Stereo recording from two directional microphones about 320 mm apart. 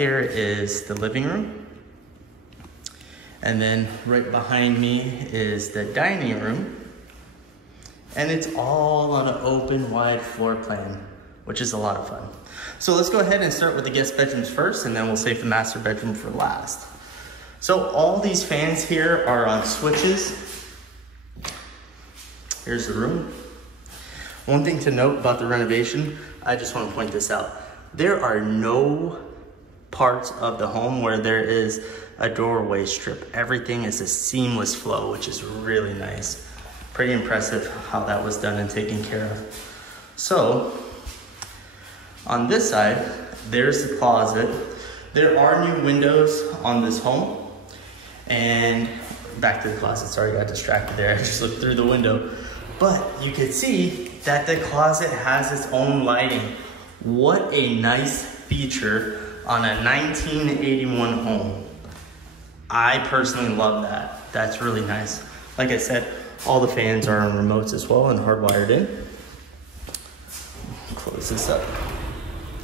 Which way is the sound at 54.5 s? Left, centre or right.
Centre.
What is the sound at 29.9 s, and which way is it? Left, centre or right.
Speech, centre.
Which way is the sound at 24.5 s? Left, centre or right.
Centre.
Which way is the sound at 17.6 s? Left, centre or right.
Centre.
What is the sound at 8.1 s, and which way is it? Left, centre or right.
A man's voice, centre.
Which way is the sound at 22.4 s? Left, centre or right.
Centre.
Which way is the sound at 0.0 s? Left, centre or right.
Centre.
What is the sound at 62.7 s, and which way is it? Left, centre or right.
A man's voice, centre.